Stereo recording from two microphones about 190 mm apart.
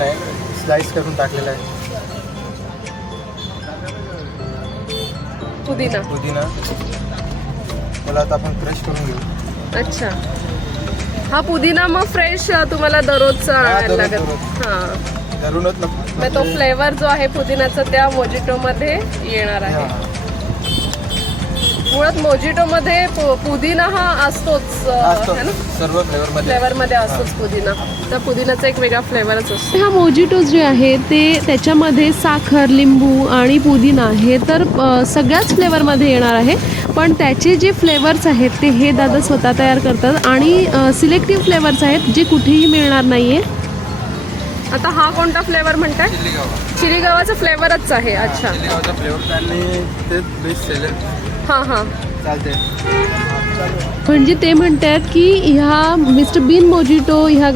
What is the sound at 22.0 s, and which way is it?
Speech, centre (ahead or behind).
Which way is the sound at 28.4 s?
15° right (ahead or behind).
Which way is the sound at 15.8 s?
5° right (ahead or behind).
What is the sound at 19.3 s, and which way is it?
Speech, 5° right (ahead or behind).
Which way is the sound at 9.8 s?
20° right (ahead or behind).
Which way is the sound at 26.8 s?
10° right (ahead or behind).